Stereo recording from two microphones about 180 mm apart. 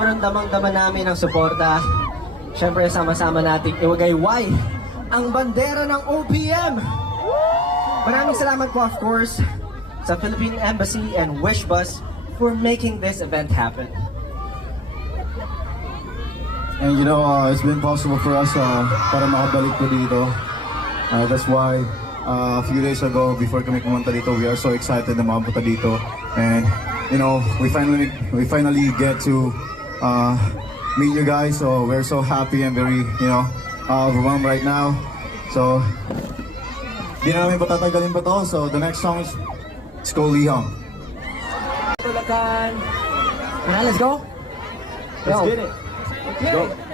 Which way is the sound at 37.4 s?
20° right (ahead or behind).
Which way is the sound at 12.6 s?
30° right (ahead or behind).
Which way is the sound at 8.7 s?
30° right (ahead or behind).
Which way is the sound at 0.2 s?
30° right (ahead or behind).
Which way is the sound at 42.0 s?
25° right (ahead or behind).